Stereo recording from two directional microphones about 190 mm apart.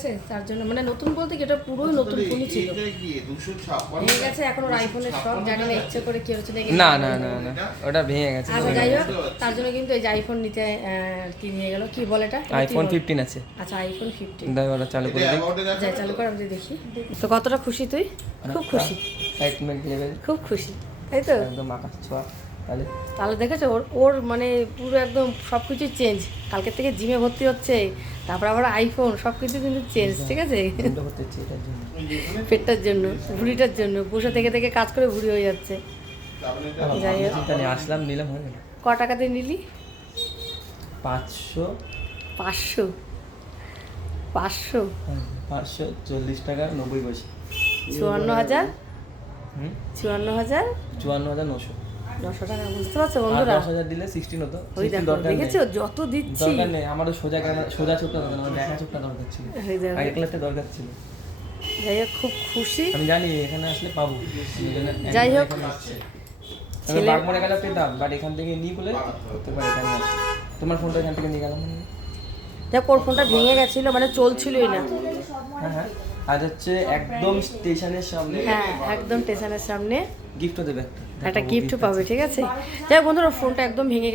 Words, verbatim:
তার জন্য মানে নতুন বলতে কি এটা পুরোই নতুন ফোনই ছিল। ভেঙে গেছে এখন ওর আইফোনের স্টক জানি না ইচ্ছে করে কি হচ্ছে নাকি। না না না না ওটা ভেঙে গেছে। আচ্ছা যাই হোক তার জন্য কিন্তু এই যে আইফোন নিতে কি নিয়ে গেল কি বলে এটা আইফোন ফিফটিন আছে। আচ্ছা আইফোন ফিফটিন দাও ওটা চালু করে দেই। যাই চালু কর আমি দেখি। তো কতটা খুশি তুই? খুব খুশি, এক্সাইটমেন্ট লেভেল খুব খুশি তাই তো একদম আকাশ ছোঁয়া। তাহলে তাহলে দেখেছো ওর ওর মানে পুরো একদম সব কিছু চেঞ্জ। কালকে থেকে জিমে ভর্তি হচ্ছে, তারপর আবার আইফোন, সব কিছু কিন্তু চেঞ্জ। ঠিক আছে পেটটার জন্য ভুঁড়িটার জন্য বসে থেকে থেকে কাজ করে ভুঁড়ি হয়ে যাচ্ছে। যাই হোক আসলাম নিলাম হয়ে গেল। ক টাকাতে নিলি? পাঁচশো পাঁচশো পাঁচশো পাঁচশো চল্লিশ টাকা নব্বই পয়সা। চুয়ান্ন হাজার হুম চুয়ান্ন হাজার চুয়ান্ন হাজার নশো নশো টাকা। বুঝতে পারছো বন্ধুরা? দশ হাজার দিলে সিক্সটিন হতো। দেখেছো যত দিচ্ছি দরকার নেই আমারও সোজা সোজা চোখটা দরকার, আমার দেখা চোখটা দরকার ছিল, আগে ক্লাসটা দরকার ছিল। যাই হোক খুব খুশি আমি, জানি এখানে আসলে পাবো। যাই হোক আমি বাগমনে গেলে পেতাম, বাট এখান থেকে নিয়ে বলে করতে পারি। এখানে আসে তোমার ফোনটা এখান থেকে নিয়ে গেলাম। দেখ ওর ফোনটা ভেঙে গেছিল মানে চলছিলই না। হ্যাঁ হ্যাঁ আর হচ্ছে একদম স্টেশনের সামনে। হ্যাঁ একদম স্টেশনের সামনে গিফটও দেবে, একটা গিফটও পাবে। ঠিক আছে যাই বন্ধুরা ফোনটা একদম ভেঙে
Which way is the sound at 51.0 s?
25° left (ahead or behind).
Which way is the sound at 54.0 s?
15° left (ahead or behind).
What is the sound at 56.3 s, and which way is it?
A woman's voice, 25° left (ahead or behind).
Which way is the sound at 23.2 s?
5° right (ahead or behind).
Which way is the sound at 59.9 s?
10° left (ahead or behind).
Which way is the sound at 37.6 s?
5° left (ahead or behind).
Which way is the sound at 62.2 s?
5° right (ahead or behind).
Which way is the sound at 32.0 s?
5° right (ahead or behind).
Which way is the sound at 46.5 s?
20° left (ahead or behind).